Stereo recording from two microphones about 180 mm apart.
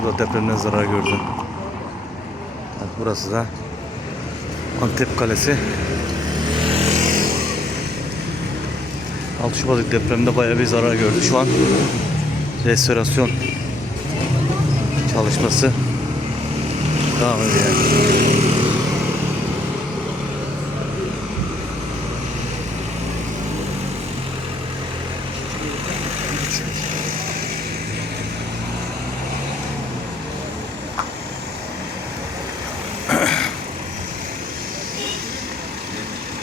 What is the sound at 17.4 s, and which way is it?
Speech, 50° right (ahead or behind).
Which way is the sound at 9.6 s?
5° right (ahead or behind).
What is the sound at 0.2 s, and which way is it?
Speech, 15° right (ahead or behind).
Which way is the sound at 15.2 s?
Centre (ahead or behind).